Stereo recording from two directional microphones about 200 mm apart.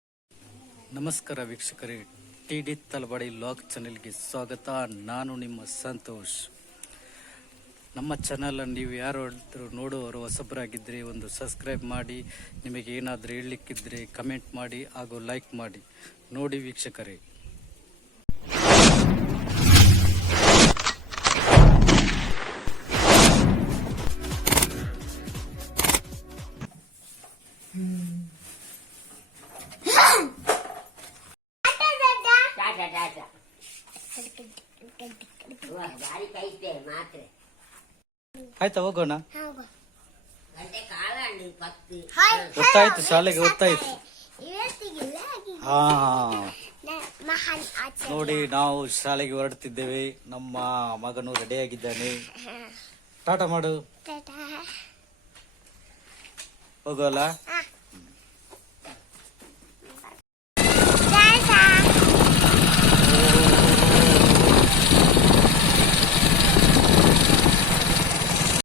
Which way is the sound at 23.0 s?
Centre (ahead or behind).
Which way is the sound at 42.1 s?
15° left (ahead or behind).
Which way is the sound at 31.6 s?
20° right (ahead or behind).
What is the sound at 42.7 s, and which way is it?
Speech, 10° right (ahead or behind).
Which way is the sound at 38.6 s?
5° right (ahead or behind).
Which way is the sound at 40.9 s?
45° left (ahead or behind).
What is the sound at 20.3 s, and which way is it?
Thunk, centre (ahead or behind).